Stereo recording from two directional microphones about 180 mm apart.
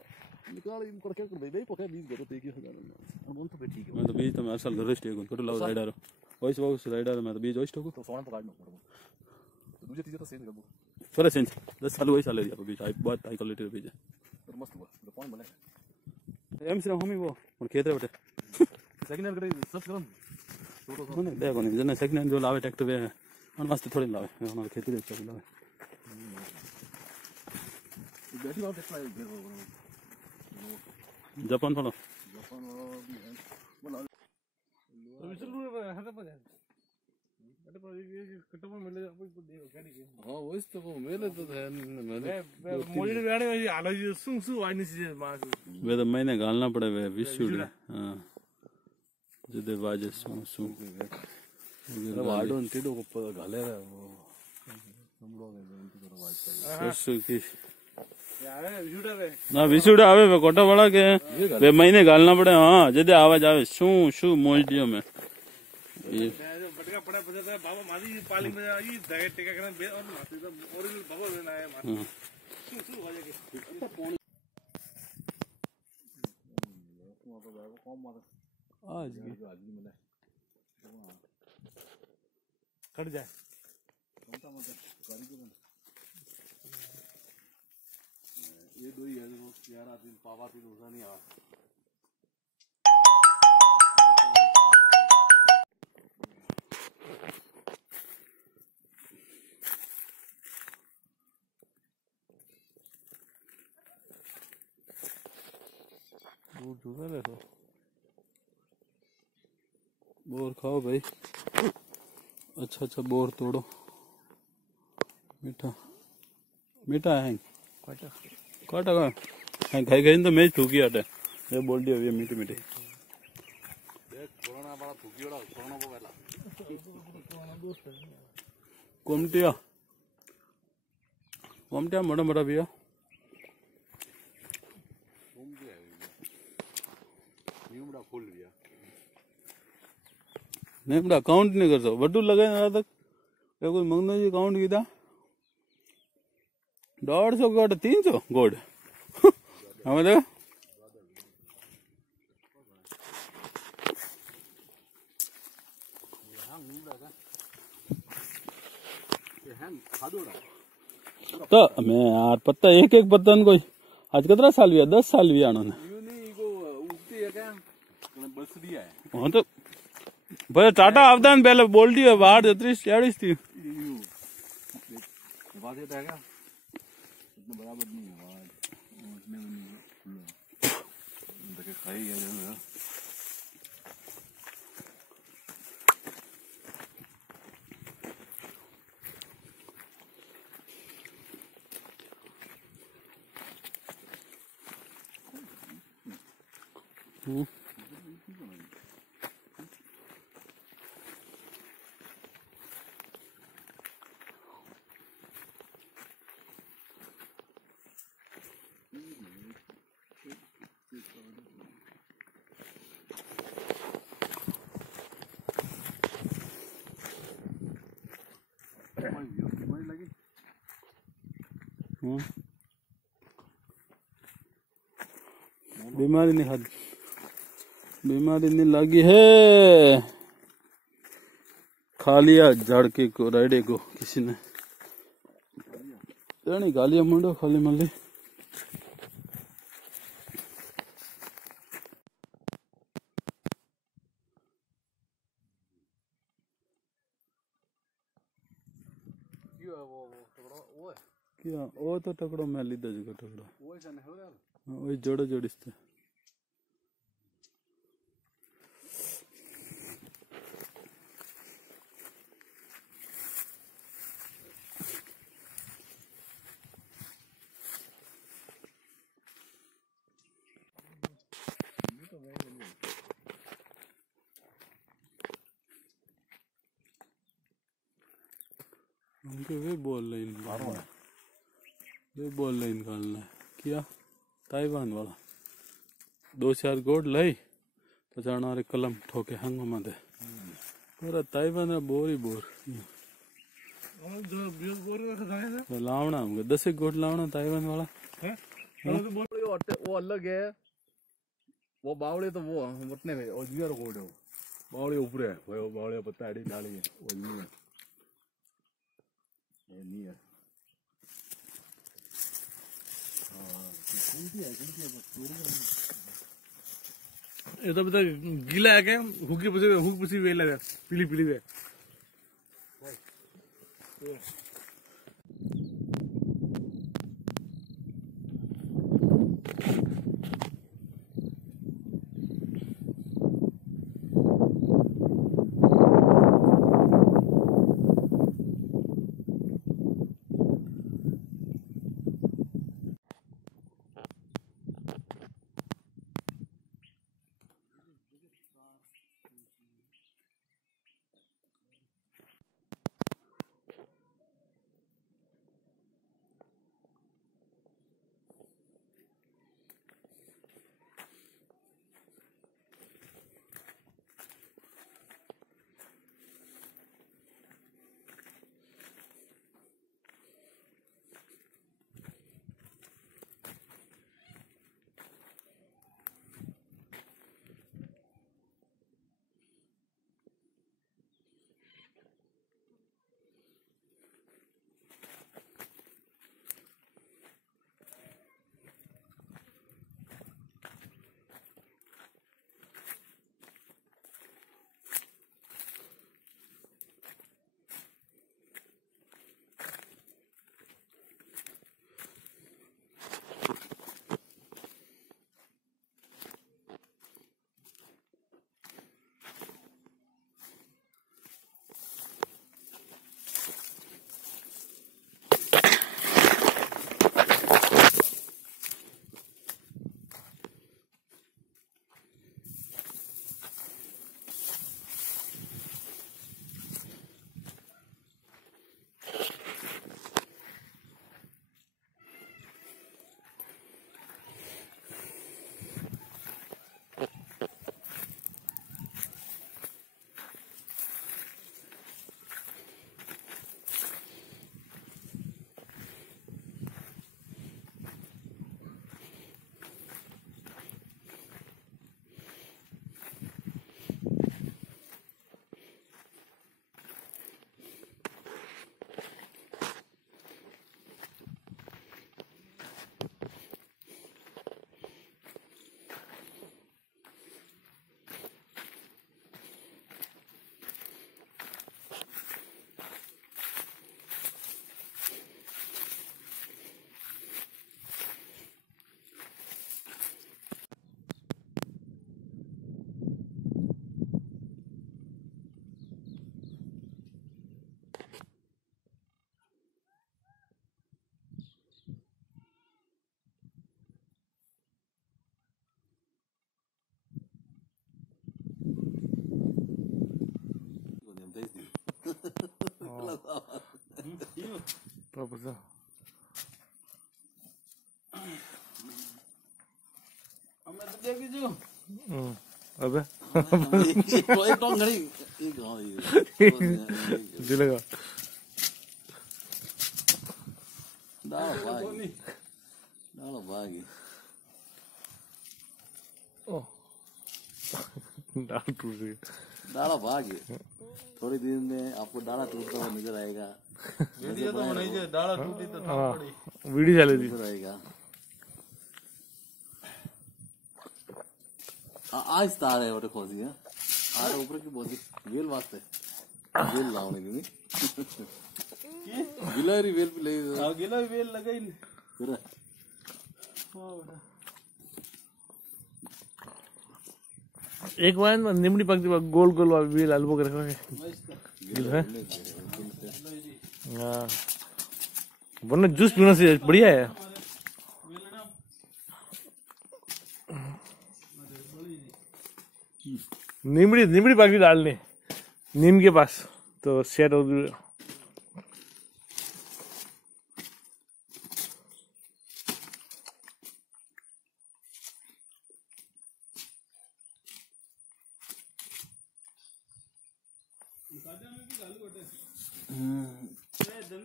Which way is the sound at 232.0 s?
15° right (ahead or behind).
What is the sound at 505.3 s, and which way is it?
Speech, 20° left (ahead or behind).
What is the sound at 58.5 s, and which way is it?
Speech, 15° left (ahead or behind).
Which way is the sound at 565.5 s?
Centre (ahead or behind).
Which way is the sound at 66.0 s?
45° left (ahead or behind).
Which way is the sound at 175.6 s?
10° right (ahead or behind).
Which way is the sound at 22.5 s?
Centre (ahead or behind).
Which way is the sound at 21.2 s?
10° right (ahead or behind).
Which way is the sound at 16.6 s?
15° right (ahead or behind).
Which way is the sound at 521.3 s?
25° left (ahead or behind).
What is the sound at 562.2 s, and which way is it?
Speech, 25° left (ahead or behind).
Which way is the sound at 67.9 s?
55° left (ahead or behind).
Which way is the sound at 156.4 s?
25° left (ahead or behind).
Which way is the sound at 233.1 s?
10° left (ahead or behind).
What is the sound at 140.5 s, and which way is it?
A man's voice, centre (ahead or behind).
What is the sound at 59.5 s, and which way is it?
Speech, centre (ahead or behind).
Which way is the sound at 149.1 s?
Centre (ahead or behind).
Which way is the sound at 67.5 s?
40° left (ahead or behind).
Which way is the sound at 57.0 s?
10° left (ahead or behind).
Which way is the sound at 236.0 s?
25° right (ahead or behind).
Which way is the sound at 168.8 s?
Centre (ahead or behind).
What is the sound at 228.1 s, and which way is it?
Speech, 20° right (ahead or behind).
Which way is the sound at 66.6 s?
40° left (ahead or behind).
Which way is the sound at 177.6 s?
5° right (ahead or behind).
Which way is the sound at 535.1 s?
5° right (ahead or behind).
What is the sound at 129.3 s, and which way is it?
A man's voice, centre (ahead or behind).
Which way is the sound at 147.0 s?
10° right (ahead or behind).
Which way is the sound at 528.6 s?
10° right (ahead or behind).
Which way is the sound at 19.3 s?
15° right (ahead or behind).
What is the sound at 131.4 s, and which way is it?
Speech, centre (ahead or behind).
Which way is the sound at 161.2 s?
35° right (ahead or behind).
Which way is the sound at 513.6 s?
25° left (ahead or behind).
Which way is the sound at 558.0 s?
10° right (ahead or behind).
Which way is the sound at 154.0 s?
20° left (ahead or behind).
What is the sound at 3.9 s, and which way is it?
Speech, 5° left (ahead or behind).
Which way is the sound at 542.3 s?
30° left (ahead or behind).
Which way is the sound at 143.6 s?
10° right (ahead or behind).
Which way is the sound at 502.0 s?
40° left (ahead or behind).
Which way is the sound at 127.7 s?
75° left (ahead or behind).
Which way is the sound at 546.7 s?
25° left (ahead or behind).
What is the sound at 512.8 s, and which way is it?
Speech, 5° right (ahead or behind).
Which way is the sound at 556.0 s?
5° right (ahead or behind).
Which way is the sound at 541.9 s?
40° left (ahead or behind).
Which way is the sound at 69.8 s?
70° left (ahead or behind).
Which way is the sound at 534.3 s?
30° left (ahead or behind).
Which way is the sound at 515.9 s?
10° right (ahead or behind).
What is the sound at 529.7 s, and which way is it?
Speech, 30° left (ahead or behind).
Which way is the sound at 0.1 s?
20° left (ahead or behind).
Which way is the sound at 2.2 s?
50° left (ahead or behind).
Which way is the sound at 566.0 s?
Centre (ahead or behind).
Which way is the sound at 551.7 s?
25° left (ahead or behind).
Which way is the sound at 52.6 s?
20° right (ahead or behind).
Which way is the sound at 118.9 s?
5° left (ahead or behind).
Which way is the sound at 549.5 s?
25° left (ahead or behind).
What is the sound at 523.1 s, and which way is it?
Cricket, 35° left (ahead or behind).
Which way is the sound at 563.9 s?
5° right (ahead or behind).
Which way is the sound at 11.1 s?
10° left (ahead or behind).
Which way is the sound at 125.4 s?
Centre (ahead or behind).